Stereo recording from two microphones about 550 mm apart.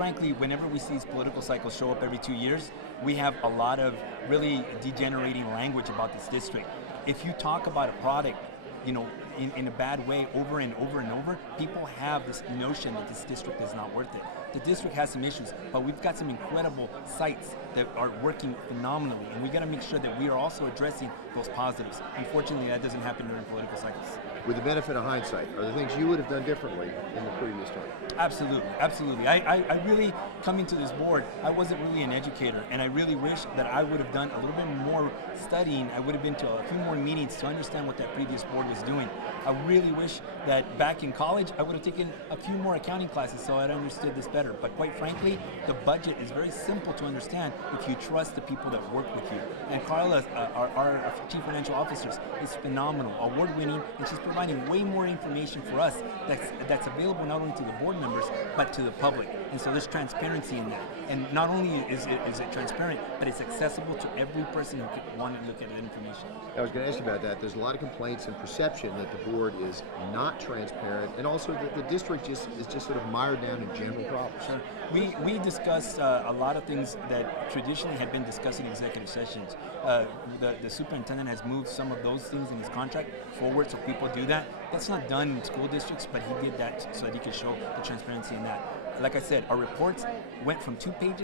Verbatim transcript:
Frankly, whenever we see these political cycles show up every two years, we have a lot of really degenerating language about this district. If you talk about a product, you know, in, in a bad way over and over and over, people have this notion that this district is not worth it. The district has some issues, but we've got some incredible sites that are working phenomenally, and we got to make sure that we are also addressing those positives. Unfortunately, that doesn't happen during political cycles. With the benefit of hindsight, are there things you would have done differently in the previous term? Absolutely, absolutely. I, I, I really, coming to this board, I wasn't really an educator, and I really wish that I would have done a little bit more studying. I would have been to a few more meetings to understand what that previous board was doing. I really wish that back in college, I would have taken a few more accounting classes so I'd understood this better. But quite frankly, the budget is very simple to understand if you trust the people that work with you. And Carla, uh, our, our Chief Financial Officer, is phenomenal, award-winning, and she's providing way more information for us that's, that's available not only to the board members, but to the public. And so there's transparency in that. And not only is it, is it transparent, but it's accessible to every person who could want to look at the information. I was going to ask you about that. There's a lot of complaints and perception that the board is not transparent, and also that the district just is just sort of mired down in general problems. Sure. We, we discussed uh, a lot of things that traditionally had been discussed in executive sessions. Uh, the, the superintendent has moved some of those things in his contract forward so people do that. That's not done in school districts, but he did that so that he could show the transparency in that. Like I said, our reports went from two pages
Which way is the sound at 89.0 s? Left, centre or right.
Left.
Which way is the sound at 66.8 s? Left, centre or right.
Left.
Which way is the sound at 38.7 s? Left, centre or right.
Left.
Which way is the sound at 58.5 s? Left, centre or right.
Left.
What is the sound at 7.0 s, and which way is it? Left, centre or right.
A man's voice, left.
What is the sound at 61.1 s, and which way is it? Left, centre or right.
Speech, left.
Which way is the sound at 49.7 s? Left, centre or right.
Left.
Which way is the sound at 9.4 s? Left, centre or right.
Left.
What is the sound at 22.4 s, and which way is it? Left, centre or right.
Speech, left.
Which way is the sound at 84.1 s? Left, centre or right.
Left.